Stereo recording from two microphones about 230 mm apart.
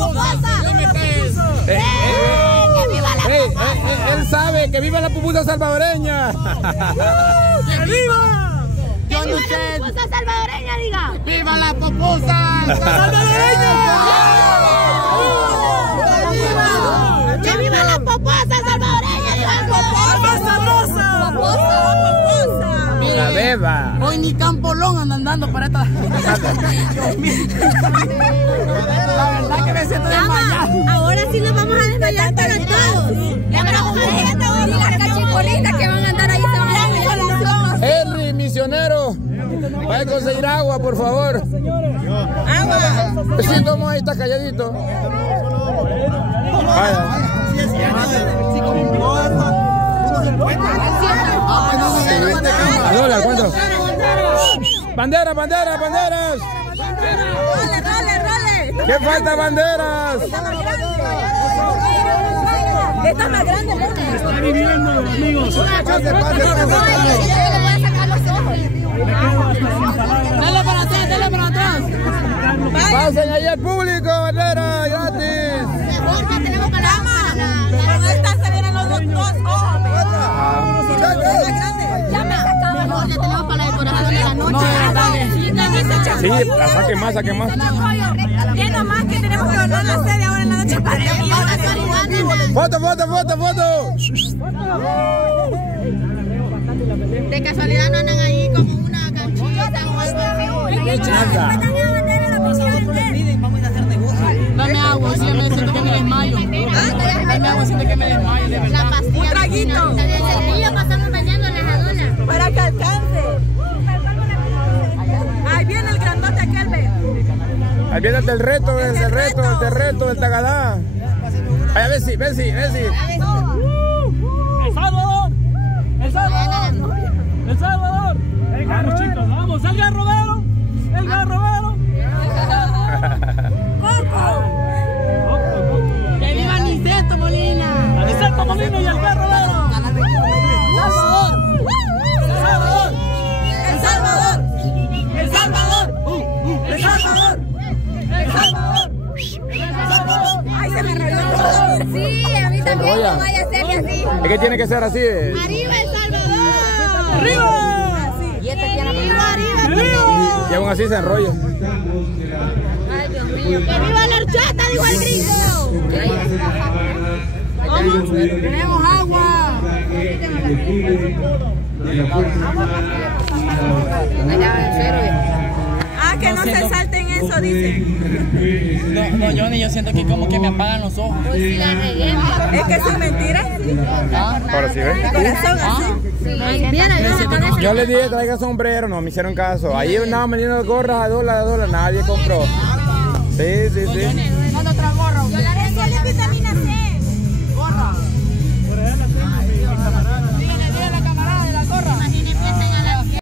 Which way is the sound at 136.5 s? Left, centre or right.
Right.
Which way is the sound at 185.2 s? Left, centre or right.
Left.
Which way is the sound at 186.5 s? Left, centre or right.
Right.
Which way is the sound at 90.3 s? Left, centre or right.
Centre.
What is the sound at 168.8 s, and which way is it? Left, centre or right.
Speech, right.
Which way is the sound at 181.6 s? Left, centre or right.
Right.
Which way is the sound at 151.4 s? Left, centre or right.
Centre.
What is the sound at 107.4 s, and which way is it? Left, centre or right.
Speech, right.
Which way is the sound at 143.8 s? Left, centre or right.
Left.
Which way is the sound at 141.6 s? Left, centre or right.
Left.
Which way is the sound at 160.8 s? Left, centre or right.
Centre.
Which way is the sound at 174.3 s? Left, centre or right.
Right.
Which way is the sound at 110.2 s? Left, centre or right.
Right.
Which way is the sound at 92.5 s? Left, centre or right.
Centre.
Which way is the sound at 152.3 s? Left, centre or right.
Left.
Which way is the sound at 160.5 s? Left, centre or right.
Centre.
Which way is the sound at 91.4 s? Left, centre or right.
Right.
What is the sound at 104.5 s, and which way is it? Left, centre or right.
Speech, right.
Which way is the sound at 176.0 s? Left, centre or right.
Left.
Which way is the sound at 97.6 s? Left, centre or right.
Right.